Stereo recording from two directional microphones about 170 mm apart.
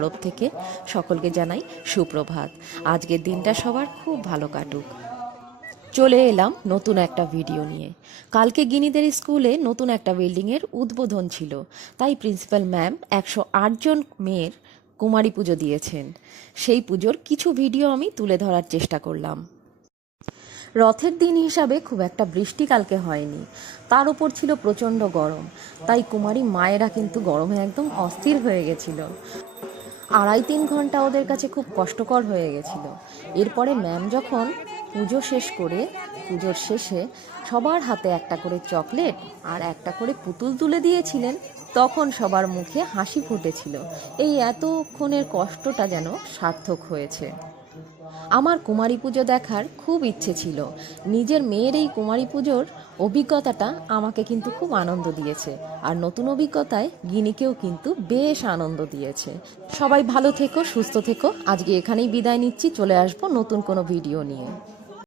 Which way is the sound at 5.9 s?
40° right (ahead or behind).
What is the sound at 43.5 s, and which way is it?
Speech, 30° right (ahead or behind).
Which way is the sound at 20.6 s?
30° right (ahead or behind).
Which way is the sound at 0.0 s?
45° right (ahead or behind).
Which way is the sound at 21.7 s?
25° right (ahead or behind).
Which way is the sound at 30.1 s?
25° right (ahead or behind).